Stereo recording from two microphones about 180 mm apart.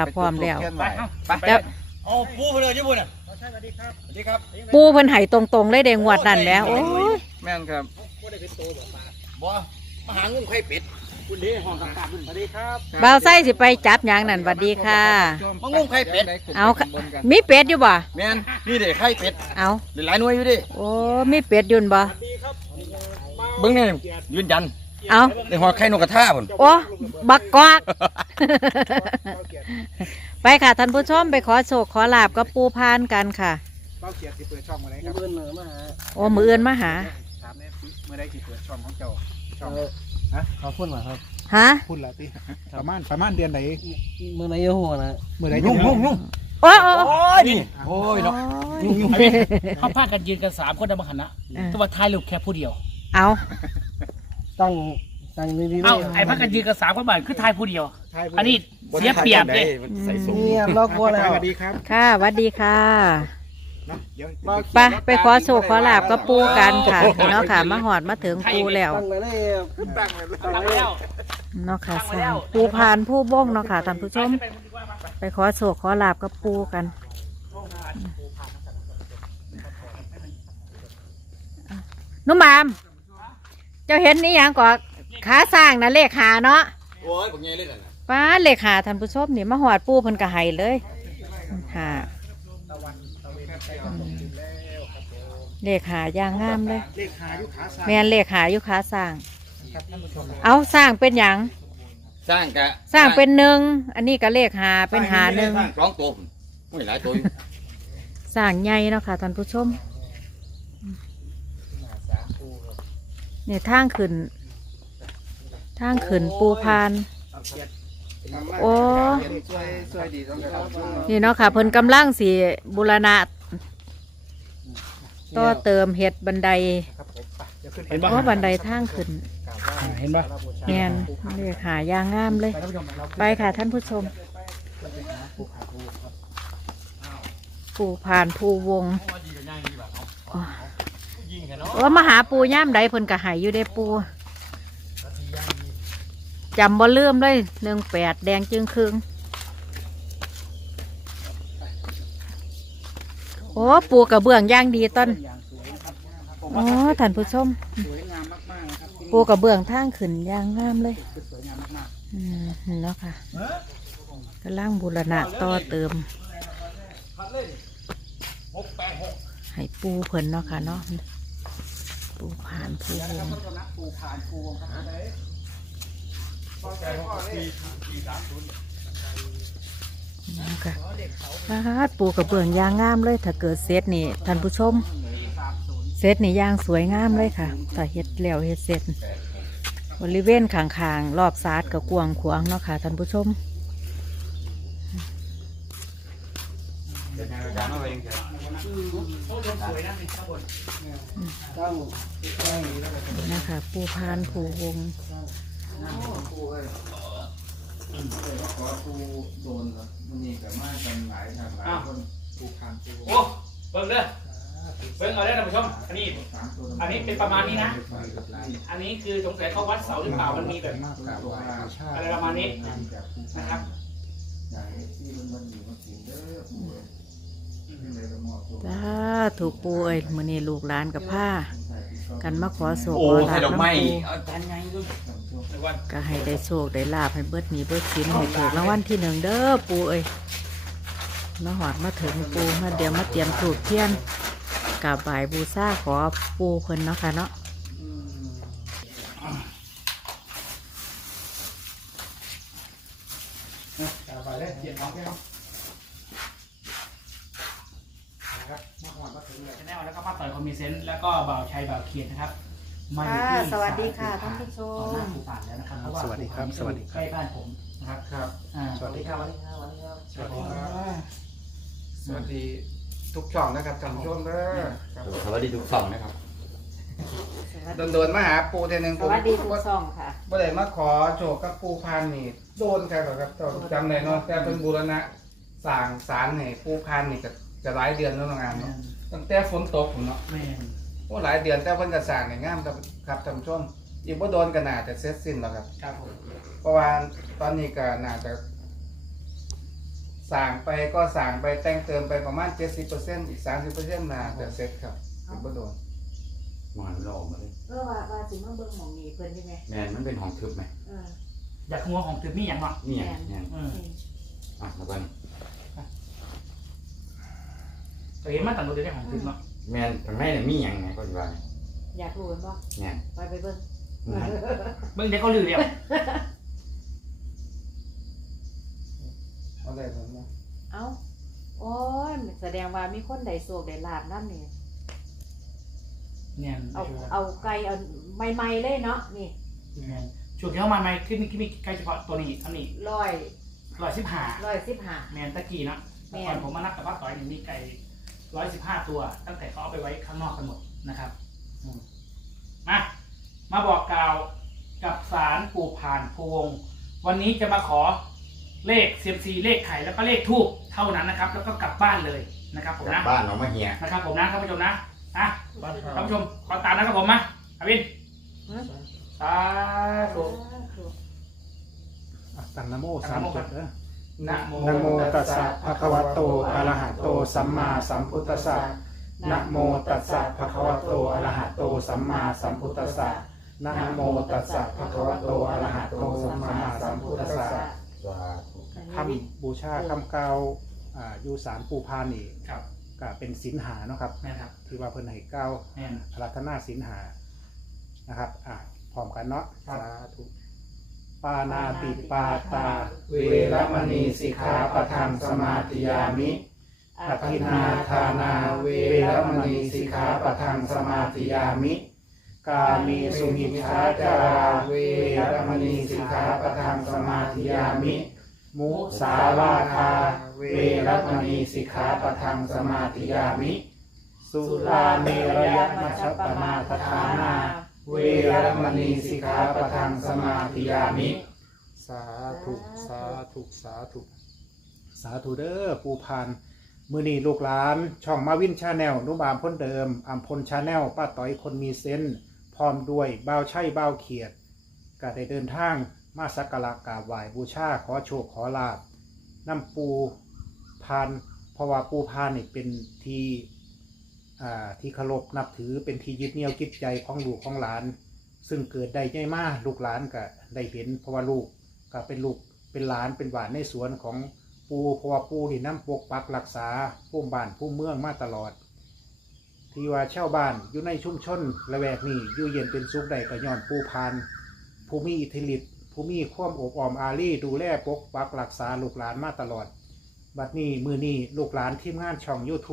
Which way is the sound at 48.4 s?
10° right (ahead or behind).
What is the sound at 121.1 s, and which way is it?
Speech, centre (ahead or behind).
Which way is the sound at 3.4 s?
60° left (ahead or behind).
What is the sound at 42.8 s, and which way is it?
Speech, 55° left (ahead or behind).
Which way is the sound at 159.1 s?
15° right (ahead or behind).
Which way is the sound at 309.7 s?
20° left (ahead or behind).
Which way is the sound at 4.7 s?
Centre (ahead or behind).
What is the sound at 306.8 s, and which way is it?
Speech, 15° left (ahead or behind).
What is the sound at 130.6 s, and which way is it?
Speech, 5° left (ahead or behind).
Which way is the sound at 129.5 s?
15° right (ahead or behind).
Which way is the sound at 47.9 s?
25° right (ahead or behind).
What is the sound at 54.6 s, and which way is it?
Speech, 15° left (ahead or behind).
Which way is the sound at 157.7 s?
55° left (ahead or behind).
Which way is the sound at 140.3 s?
5° right (ahead or behind).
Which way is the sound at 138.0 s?
5° right (ahead or behind).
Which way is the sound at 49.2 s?
5° right (ahead or behind).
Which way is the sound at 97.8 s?
5° right (ahead or behind).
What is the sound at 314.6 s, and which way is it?
Speech, 35° left (ahead or behind).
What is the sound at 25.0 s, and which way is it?
Speech, centre (ahead or behind).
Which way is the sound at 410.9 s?
10° left (ahead or behind).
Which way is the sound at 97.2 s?
55° left (ahead or behind).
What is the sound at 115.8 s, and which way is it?
Speech, centre (ahead or behind).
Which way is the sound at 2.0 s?
40° right (ahead or behind).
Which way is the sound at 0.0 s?
Centre (ahead or behind).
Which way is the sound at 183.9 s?
5° right (ahead or behind).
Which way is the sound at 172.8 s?
15° left (ahead or behind).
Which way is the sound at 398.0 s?
10° left (ahead or behind).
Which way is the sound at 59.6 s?
65° right (ahead or behind).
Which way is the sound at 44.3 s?
Centre (ahead or behind).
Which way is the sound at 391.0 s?
5° left (ahead or behind).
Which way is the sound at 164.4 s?
Centre (ahead or behind).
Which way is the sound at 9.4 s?
35° right (ahead or behind).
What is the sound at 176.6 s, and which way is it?
Speech, centre (ahead or behind).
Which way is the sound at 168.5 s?
20° left (ahead or behind).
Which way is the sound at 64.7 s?
5° right (ahead or behind).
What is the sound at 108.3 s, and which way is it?
Speech, 5° right (ahead or behind).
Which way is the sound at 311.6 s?
10° right (ahead or behind).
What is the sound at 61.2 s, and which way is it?
Speech, 70° left (ahead or behind).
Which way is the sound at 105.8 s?
70° right (ahead or behind).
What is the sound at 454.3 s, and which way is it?
Speech, 10° left (ahead or behind).